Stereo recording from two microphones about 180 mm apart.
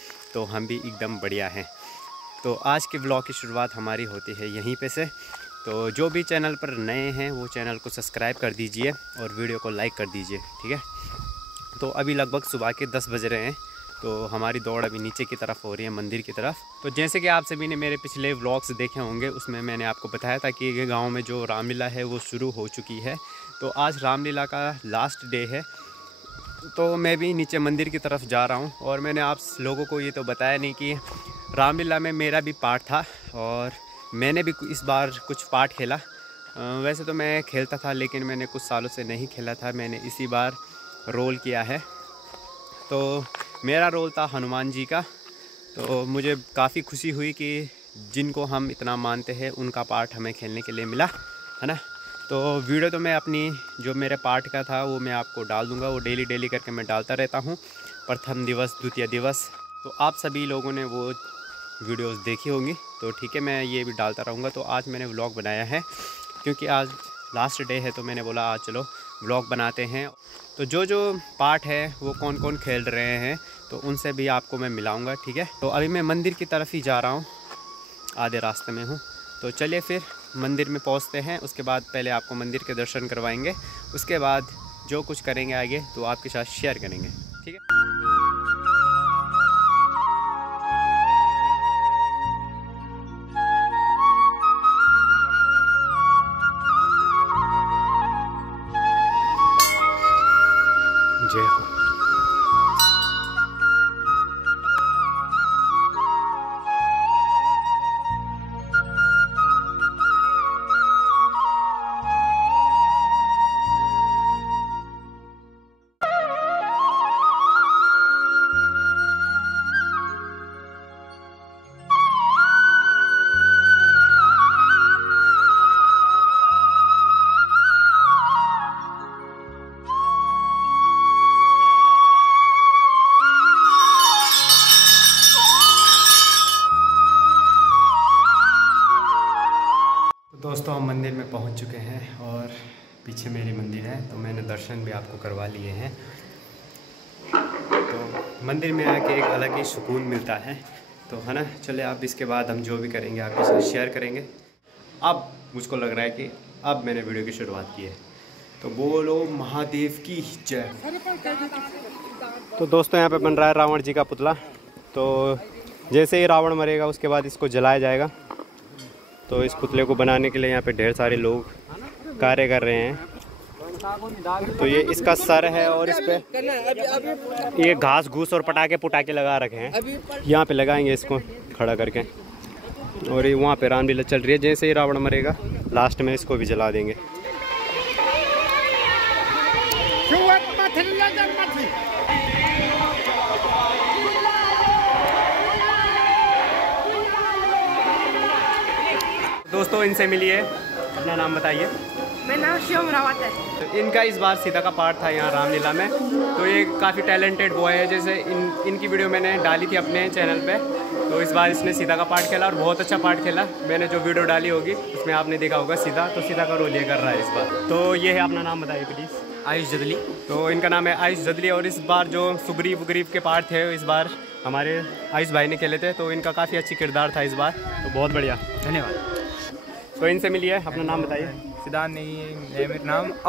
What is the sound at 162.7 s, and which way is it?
Speech, 10° left (ahead or behind).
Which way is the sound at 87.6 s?
Centre (ahead or behind).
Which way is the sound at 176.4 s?
40° right (ahead or behind).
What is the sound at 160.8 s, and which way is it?
Speech, 50° left (ahead or behind).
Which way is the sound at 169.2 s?
5° left (ahead or behind).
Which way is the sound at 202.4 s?
10° left (ahead or behind).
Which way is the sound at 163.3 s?
5° left (ahead or behind).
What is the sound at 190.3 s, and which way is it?
Speech, 45° right (ahead or behind).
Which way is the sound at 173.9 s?
20° left (ahead or behind).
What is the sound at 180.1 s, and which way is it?
Speech, centre (ahead or behind).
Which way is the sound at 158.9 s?
5° right (ahead or behind).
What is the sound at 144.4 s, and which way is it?
Speech, 5° right (ahead or behind).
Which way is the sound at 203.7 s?
5° right (ahead or behind).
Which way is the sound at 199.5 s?
5° right (ahead or behind).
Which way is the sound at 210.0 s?
5° right (ahead or behind).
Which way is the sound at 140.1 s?
Centre (ahead or behind).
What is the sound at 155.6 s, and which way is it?
Speech, centre (ahead or behind).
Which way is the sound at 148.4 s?
5° right (ahead or behind).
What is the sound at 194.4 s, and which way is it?
Music, 40° left (ahead or behind).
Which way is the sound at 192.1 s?
60° left (ahead or behind).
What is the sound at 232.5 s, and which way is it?
Speech, 5° left (ahead or behind).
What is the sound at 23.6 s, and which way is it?
Speech, 5° right (ahead or behind).